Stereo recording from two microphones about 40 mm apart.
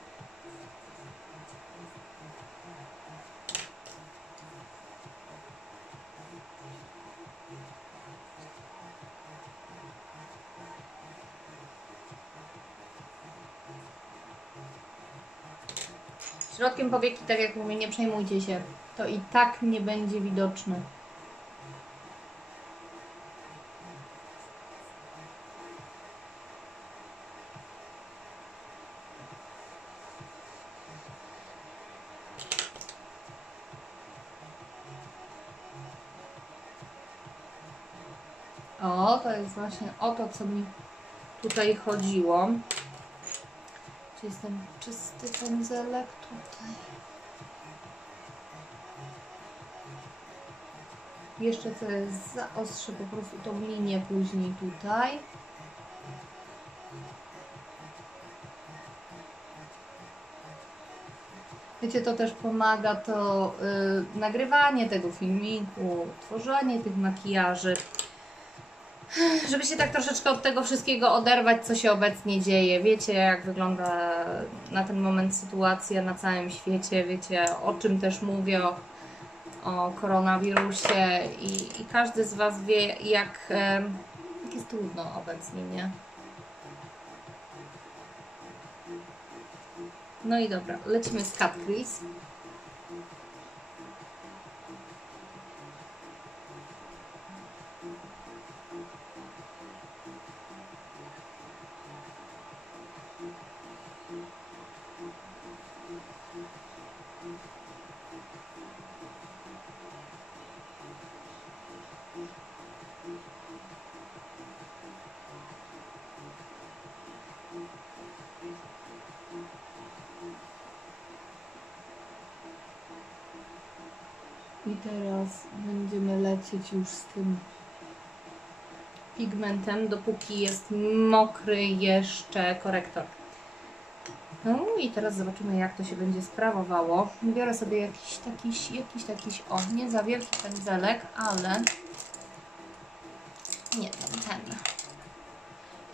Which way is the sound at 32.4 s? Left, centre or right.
Right.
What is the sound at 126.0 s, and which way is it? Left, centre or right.
Speech, centre.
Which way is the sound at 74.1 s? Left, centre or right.
Centre.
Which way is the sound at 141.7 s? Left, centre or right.
Right.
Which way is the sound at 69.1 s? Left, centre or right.
Centre.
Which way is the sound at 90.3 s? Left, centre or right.
Centre.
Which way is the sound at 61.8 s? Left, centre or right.
Centre.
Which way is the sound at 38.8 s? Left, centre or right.
Centre.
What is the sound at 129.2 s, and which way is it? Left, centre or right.
Speech, centre.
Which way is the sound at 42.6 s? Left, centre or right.
Right.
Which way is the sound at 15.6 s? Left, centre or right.
Right.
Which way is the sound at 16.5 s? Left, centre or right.
Centre.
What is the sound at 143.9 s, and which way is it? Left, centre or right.
Speech, right.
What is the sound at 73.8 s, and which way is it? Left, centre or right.
A woman's voice, centre.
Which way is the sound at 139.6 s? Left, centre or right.
Right.